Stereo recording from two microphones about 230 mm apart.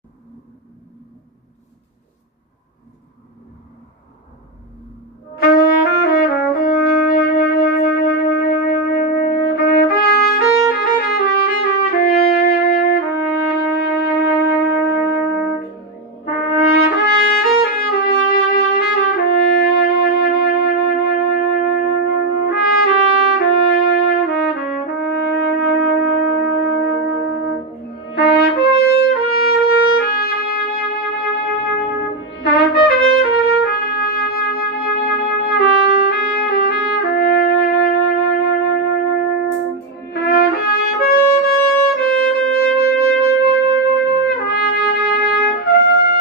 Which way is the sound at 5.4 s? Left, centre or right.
Left.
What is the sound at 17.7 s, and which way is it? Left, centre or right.
Trumpet, left.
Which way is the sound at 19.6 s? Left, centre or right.
Left.